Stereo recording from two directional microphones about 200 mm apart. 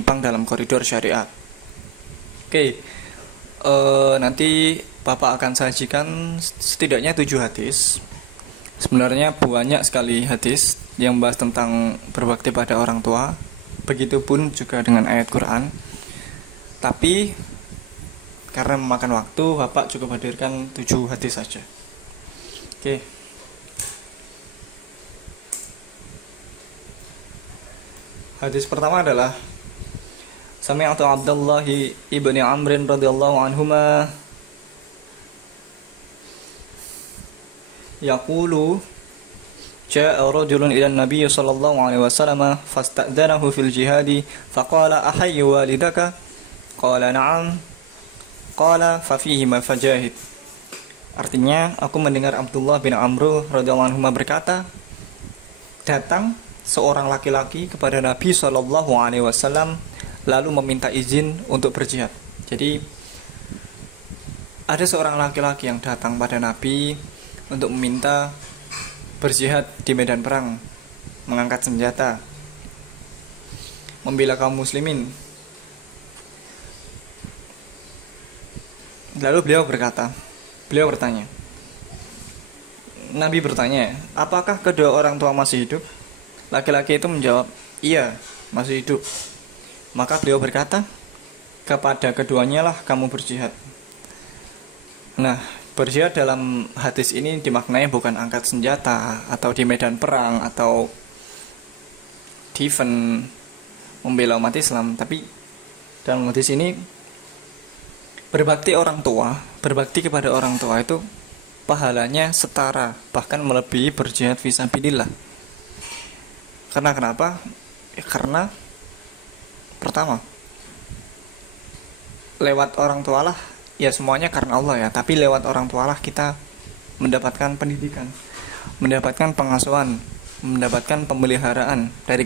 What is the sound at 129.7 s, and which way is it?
Speech, 65° right (ahead or behind).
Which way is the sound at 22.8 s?
60° right (ahead or behind).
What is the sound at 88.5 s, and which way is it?
Speech, 55° right (ahead or behind).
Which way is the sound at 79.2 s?
60° right (ahead or behind).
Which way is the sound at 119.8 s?
55° right (ahead or behind).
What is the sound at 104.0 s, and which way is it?
Speech, 60° right (ahead or behind).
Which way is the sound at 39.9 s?
60° right (ahead or behind).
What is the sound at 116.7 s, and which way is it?
Speech, 60° right (ahead or behind).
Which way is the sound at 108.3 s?
55° right (ahead or behind).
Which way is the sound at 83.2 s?
60° right (ahead or behind).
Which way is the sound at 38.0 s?
60° right (ahead or behind).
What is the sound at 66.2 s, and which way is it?
Speech, 60° right (ahead or behind).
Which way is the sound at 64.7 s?
55° right (ahead or behind).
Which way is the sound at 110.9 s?
60° right (ahead or behind).